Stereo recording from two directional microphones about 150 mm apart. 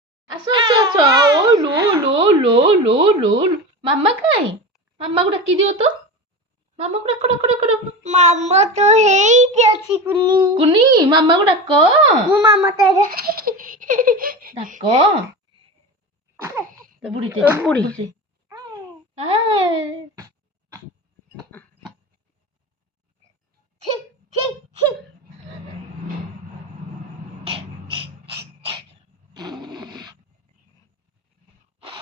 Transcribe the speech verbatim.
ଆସ ଆସ ଆସ ଓ ଲୋ ଲୋ ଲୋ ଲୋ ଲୋ ମାମା କାଇଁ ମାମାକୁ ଡାକି ଦିଅ ତ ମାମାକୁ ଡାକ ଡାକ ଡାକ ଡାକ ମାମା ତ ହେଇକି ଅଛି କୁନି କୁନି ମାମାକୁ ଡାକ ମୁଁ ମାମା ତାର ଡାକ ତ ବୁଢୀ ତେ ବୁଢୀ ତେ ଆ छि छि छि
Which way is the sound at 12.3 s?
10° right (ahead or behind).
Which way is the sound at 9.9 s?
15° right (ahead or behind).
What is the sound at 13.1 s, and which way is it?
Speech, 80° right.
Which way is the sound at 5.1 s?
40° right (ahead or behind).